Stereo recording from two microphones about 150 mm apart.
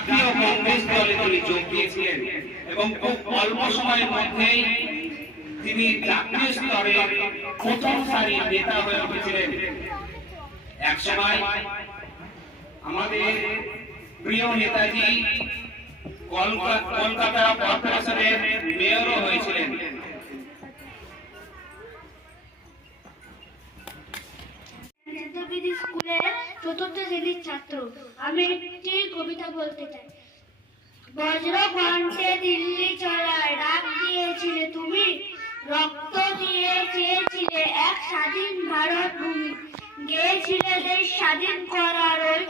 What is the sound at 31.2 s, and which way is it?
A woman's voice, 20° left (ahead or behind).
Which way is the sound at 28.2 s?
20° left (ahead or behind).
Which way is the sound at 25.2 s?
15° left (ahead or behind).